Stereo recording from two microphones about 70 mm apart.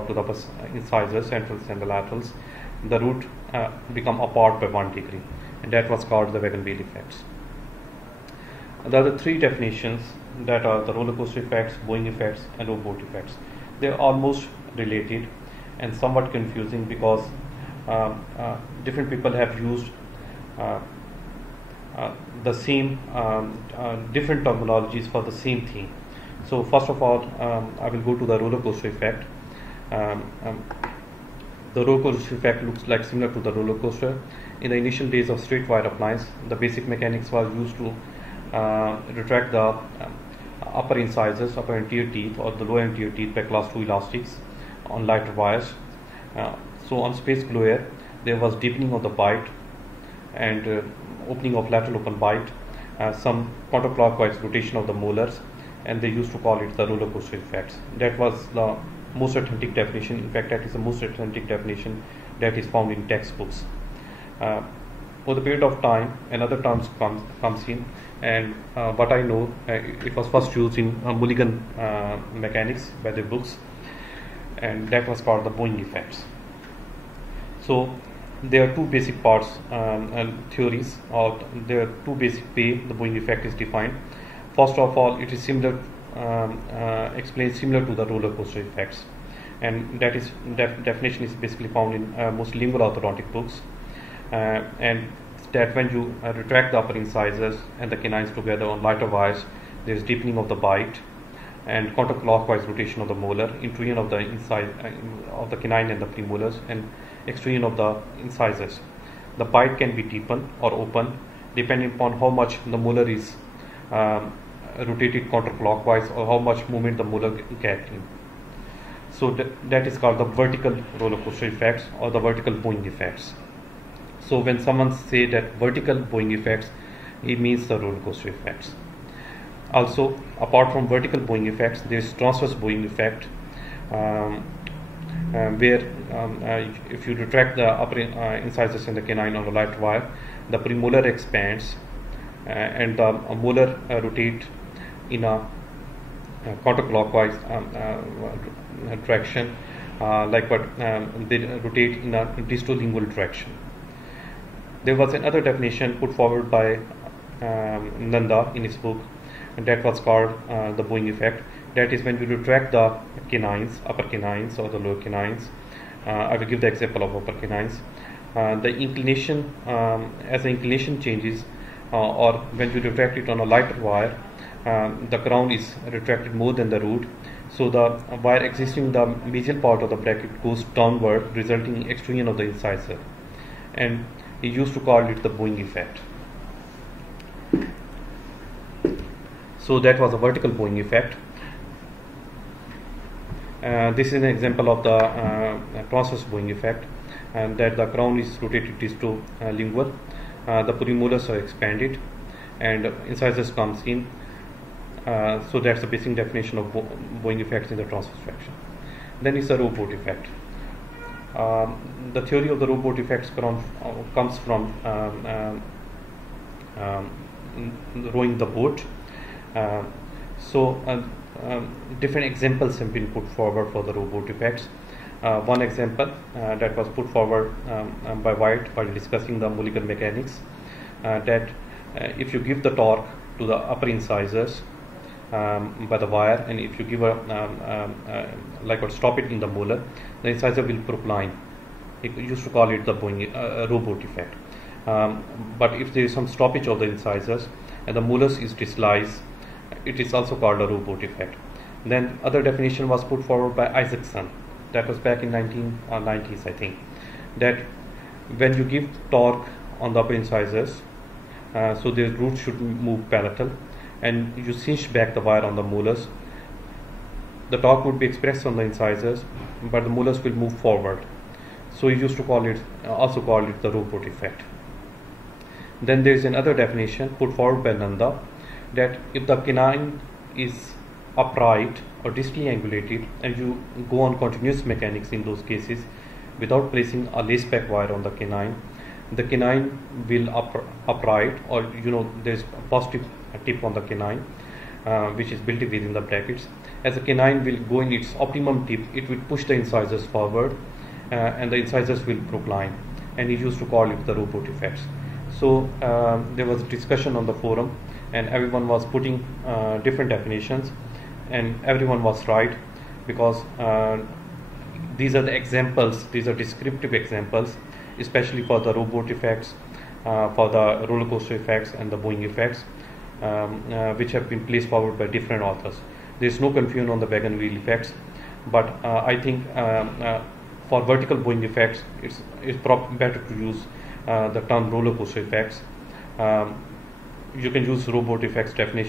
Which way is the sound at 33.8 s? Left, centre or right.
Left.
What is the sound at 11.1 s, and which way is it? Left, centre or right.
Speech, left.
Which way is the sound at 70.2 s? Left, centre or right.
Left.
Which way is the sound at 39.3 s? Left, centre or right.
Left.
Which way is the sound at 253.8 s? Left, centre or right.
Left.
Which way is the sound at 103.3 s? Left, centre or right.
Centre.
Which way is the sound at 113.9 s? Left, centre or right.
Centre.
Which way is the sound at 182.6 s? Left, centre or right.
Centre.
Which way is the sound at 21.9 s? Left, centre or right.
Left.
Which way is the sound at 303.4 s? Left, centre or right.
Left.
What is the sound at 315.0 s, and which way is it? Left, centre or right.
A man's voice, left.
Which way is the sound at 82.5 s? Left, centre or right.
Centre.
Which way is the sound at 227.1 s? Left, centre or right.
Left.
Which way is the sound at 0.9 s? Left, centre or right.
Left.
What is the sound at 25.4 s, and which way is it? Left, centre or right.
Speech, left.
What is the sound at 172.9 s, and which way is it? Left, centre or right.
Speech, centre.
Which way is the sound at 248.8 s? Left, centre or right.
Left.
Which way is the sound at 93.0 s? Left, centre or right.
Centre.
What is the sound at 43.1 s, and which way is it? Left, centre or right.
Speech, left.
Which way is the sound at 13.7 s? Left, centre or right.
Left.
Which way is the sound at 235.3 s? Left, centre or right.
Centre.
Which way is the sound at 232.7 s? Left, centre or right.
Centre.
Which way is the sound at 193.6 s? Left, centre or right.
Centre.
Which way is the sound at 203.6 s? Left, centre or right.
Centre.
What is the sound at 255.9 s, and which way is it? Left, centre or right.
Speech, centre.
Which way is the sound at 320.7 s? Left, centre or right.
Left.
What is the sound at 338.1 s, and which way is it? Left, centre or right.
Speech, centre.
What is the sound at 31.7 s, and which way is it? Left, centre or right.
Speech, left.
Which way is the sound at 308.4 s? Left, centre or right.
Centre.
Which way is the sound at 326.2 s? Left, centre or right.
Left.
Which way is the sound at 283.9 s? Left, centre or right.
Centre.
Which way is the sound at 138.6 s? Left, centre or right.
Centre.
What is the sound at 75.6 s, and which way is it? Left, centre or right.
Speech, left.